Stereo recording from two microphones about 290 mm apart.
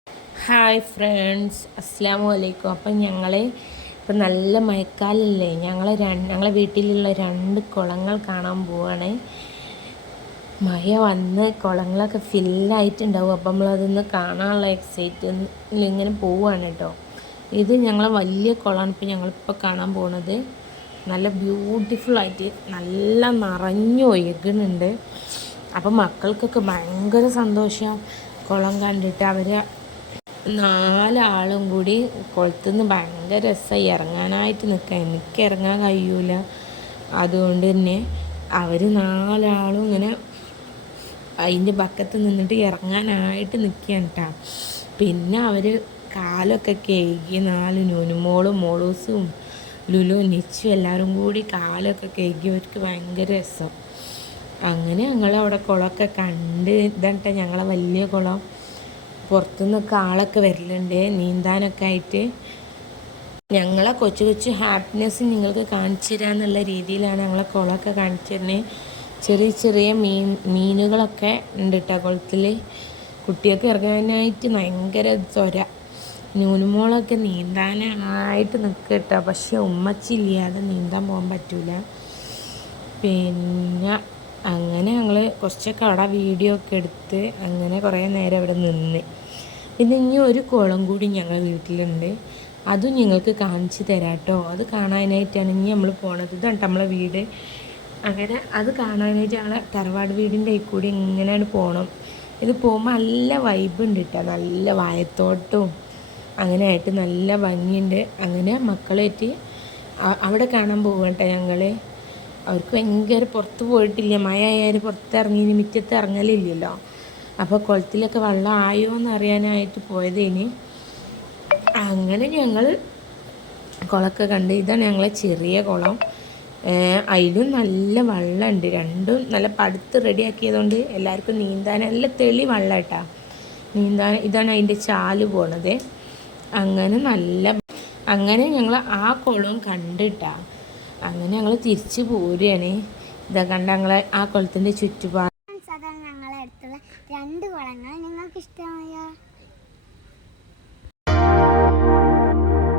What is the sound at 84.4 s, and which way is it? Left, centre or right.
A woman's voice, centre.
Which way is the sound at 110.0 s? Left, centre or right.
Centre.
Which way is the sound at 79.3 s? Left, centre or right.
Centre.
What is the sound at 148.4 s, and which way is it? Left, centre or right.
Child singing, centre.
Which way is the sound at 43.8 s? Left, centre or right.
Left.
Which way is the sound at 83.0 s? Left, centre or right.
Centre.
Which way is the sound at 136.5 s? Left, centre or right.
Centre.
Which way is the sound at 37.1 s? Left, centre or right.
Centre.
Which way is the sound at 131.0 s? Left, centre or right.
Centre.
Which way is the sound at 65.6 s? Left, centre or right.
Centre.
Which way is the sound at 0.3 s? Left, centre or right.
Left.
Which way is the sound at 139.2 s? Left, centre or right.
Left.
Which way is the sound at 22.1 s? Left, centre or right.
Centre.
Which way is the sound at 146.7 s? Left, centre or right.
Centre.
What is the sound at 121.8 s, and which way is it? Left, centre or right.
A woman's voice, centre.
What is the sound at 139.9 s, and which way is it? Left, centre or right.
A woman's voice, centre.